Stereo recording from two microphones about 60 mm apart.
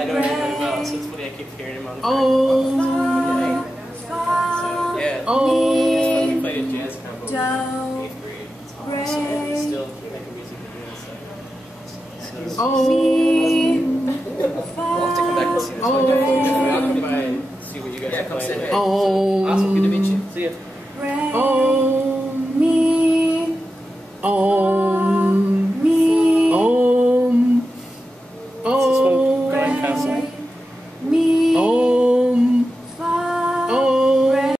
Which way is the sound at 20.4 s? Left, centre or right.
Right.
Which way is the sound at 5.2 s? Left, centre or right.
Centre.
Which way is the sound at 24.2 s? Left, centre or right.
Right.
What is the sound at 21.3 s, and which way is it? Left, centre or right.
Music, right.